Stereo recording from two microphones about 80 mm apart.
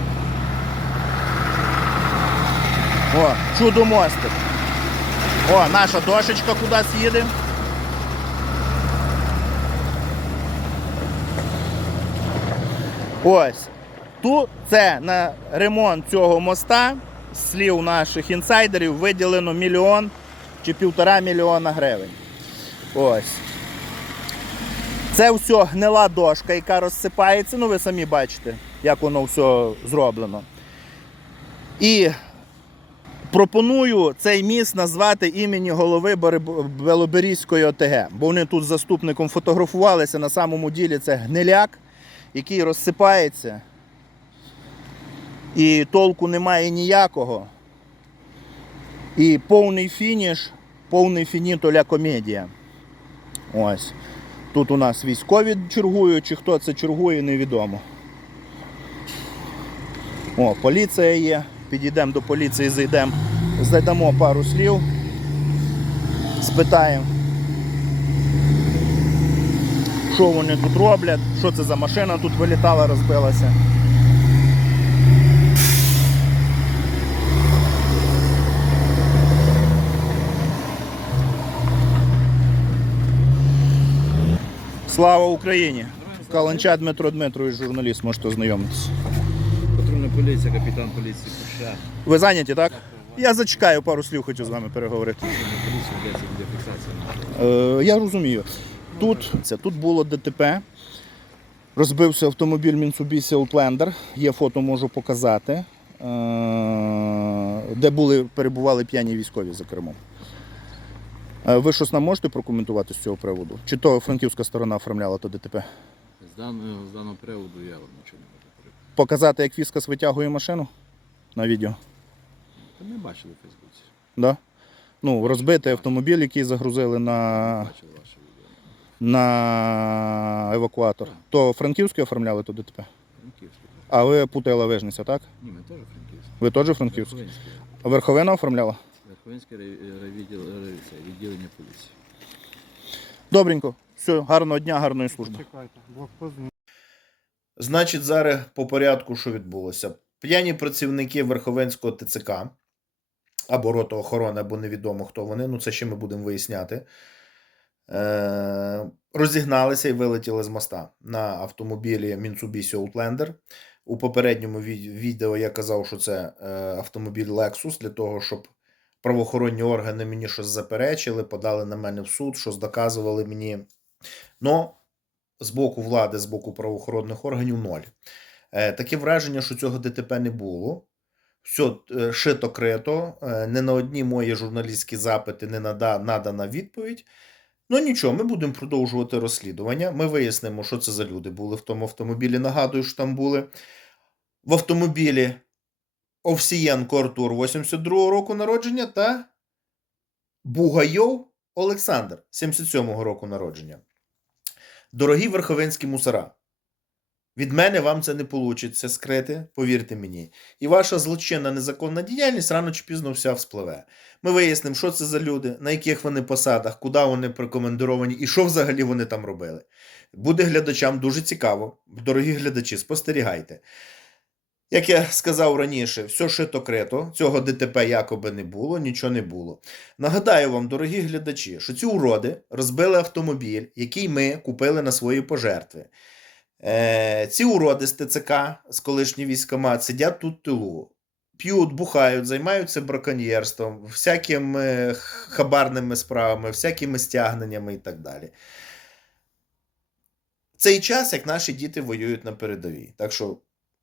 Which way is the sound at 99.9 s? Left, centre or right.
Right.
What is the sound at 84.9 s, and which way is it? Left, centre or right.
Speech, right.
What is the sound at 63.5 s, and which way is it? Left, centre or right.
Speech, right.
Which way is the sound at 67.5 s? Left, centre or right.
Right.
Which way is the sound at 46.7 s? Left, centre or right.
Right.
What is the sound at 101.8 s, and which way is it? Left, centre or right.
Speech, right.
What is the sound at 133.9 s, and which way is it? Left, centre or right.
Speech, right.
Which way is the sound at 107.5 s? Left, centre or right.
Right.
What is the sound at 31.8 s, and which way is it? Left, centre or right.
Speech, centre.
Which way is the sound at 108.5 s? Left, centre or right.
Right.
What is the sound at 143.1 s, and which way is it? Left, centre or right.
Speech, right.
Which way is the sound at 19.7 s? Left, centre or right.
Right.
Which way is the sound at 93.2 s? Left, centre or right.
Right.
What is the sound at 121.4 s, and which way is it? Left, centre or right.
Speech, right.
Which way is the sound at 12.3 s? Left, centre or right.
Left.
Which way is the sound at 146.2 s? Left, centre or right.
Centre.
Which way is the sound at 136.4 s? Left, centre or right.
Right.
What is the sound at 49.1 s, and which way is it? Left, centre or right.
Speech, right.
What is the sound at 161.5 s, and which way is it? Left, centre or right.
Speech, centre.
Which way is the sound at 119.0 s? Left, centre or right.
Right.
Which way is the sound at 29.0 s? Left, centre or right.
Right.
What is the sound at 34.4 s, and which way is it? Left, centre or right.
Speech, right.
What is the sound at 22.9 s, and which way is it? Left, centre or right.
Speech, right.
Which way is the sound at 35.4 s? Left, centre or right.
Right.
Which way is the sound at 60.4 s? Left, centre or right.
Right.